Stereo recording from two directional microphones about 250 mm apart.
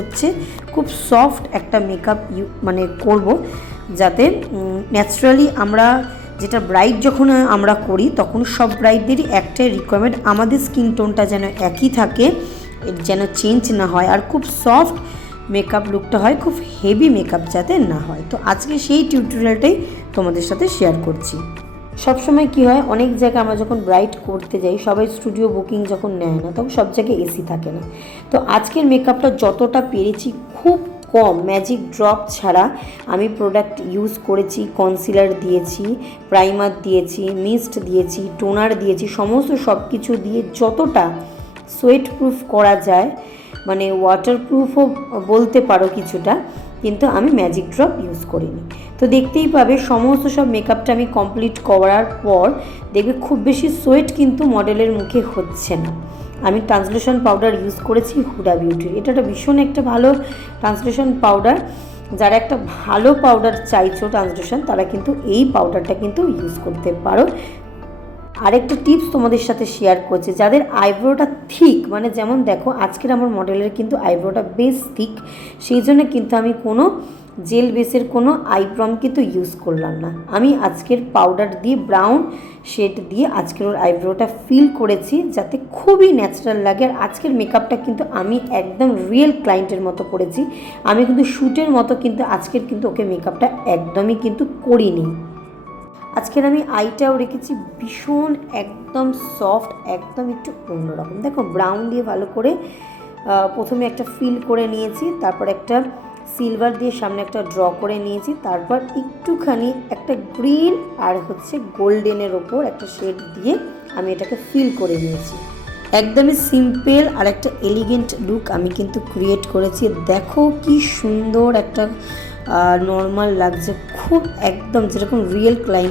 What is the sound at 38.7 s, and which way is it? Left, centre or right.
A woman's voice, centre.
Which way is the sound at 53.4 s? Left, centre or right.
Centre.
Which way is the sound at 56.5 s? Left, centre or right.
Centre.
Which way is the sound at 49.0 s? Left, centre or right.
Centre.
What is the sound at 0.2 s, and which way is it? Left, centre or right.
A woman's voice, centre.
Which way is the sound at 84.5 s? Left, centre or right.
Centre.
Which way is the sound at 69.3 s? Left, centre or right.
Left.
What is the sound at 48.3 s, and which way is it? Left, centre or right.
Speech, centre.